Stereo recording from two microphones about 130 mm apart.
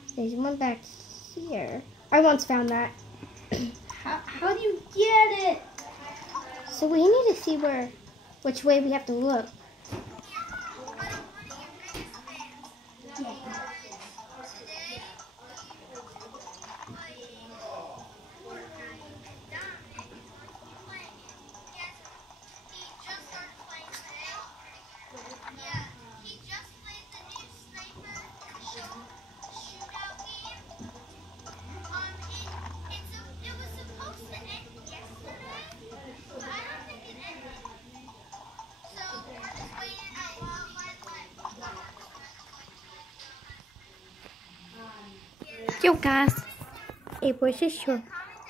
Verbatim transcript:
There's one back here. I once found that. how, how do you get it? So we need to see where, which way we have to look. Yeah. Yo guys, it was a show.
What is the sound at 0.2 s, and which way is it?
A woman's voice, 90° left.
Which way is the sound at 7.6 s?
80° left.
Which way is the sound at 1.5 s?
75° left (ahead or behind).